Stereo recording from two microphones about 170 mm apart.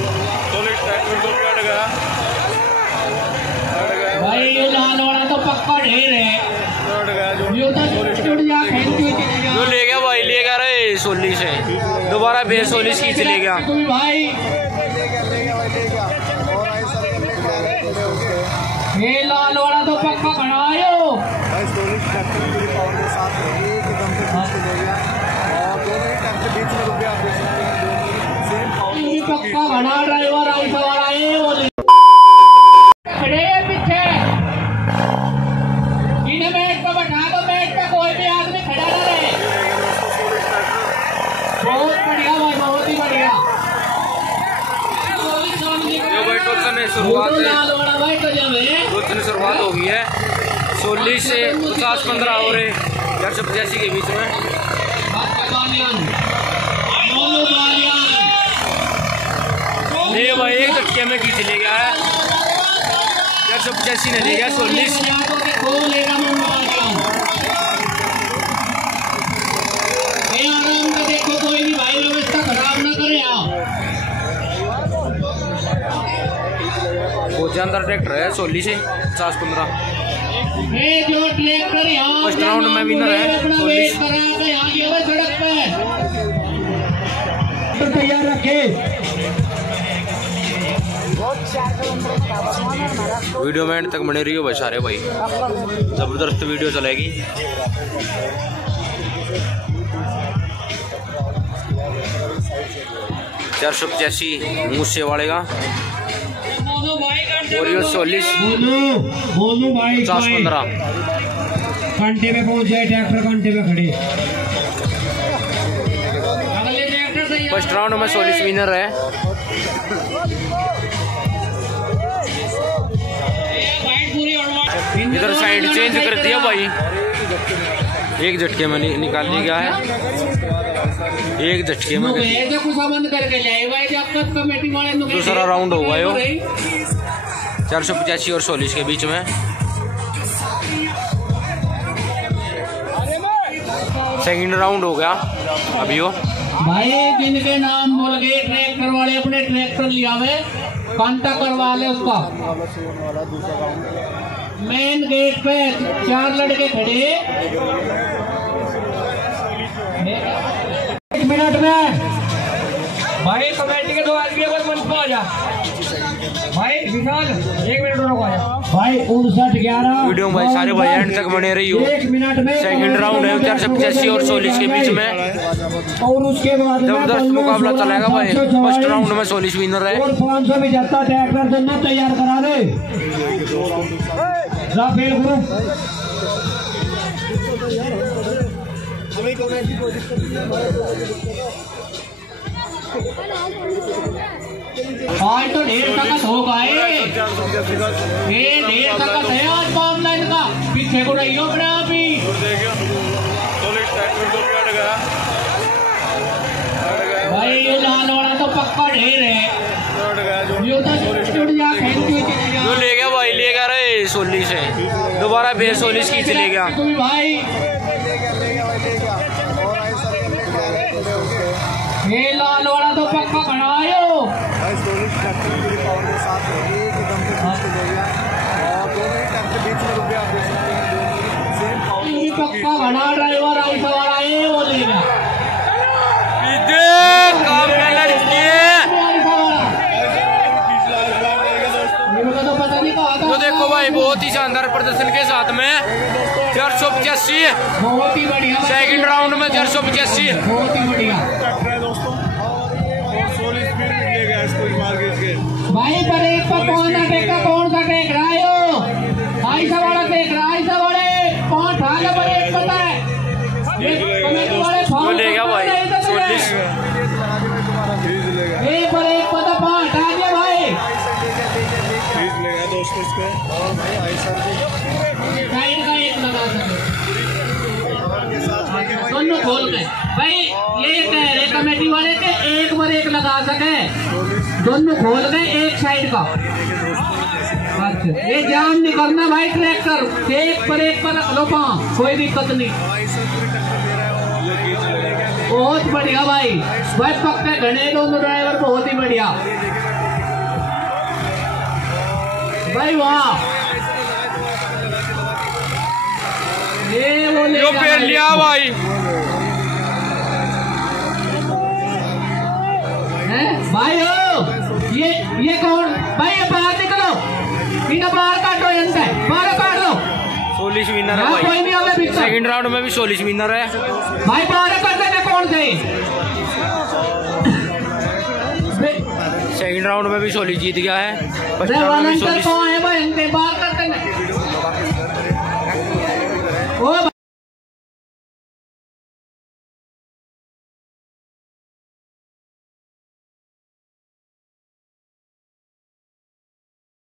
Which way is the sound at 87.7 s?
75° right (ahead or behind).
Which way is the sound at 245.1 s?
Centre (ahead or behind).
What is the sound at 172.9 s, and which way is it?
A man's voice, 10° left (ahead or behind).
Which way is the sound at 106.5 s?
60° right (ahead or behind).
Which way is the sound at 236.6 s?
Centre (ahead or behind).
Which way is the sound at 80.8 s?
45° right (ahead or behind).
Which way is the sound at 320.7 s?
Centre (ahead or behind).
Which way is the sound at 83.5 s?
40° right (ahead or behind).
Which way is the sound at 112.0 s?
65° right (ahead or behind).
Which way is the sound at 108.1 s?
60° right (ahead or behind).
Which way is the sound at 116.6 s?
65° right (ahead or behind).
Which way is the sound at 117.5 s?
15° left (ahead or behind).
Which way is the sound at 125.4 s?
5° left (ahead or behind).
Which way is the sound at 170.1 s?
10° left (ahead or behind).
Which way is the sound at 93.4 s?
10° left (ahead or behind).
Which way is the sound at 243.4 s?
Centre (ahead or behind).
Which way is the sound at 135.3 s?
5° left (ahead or behind).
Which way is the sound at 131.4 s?
5° right (ahead or behind).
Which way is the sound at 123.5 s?
55° right (ahead or behind).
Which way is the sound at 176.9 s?
10° left (ahead or behind).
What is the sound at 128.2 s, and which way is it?
A man's voice, centre (ahead or behind).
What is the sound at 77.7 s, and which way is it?
A man's voice, 5° left (ahead or behind).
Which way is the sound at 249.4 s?
5° left (ahead or behind).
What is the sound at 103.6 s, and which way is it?
Speech, 5° right (ahead or behind).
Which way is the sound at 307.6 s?
Centre (ahead or behind).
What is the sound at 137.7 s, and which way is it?
A man's voice, centre (ahead or behind).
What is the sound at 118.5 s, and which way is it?
A man's voice, 5° left (ahead or behind).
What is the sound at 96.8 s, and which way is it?
Speech, 5° right (ahead or behind).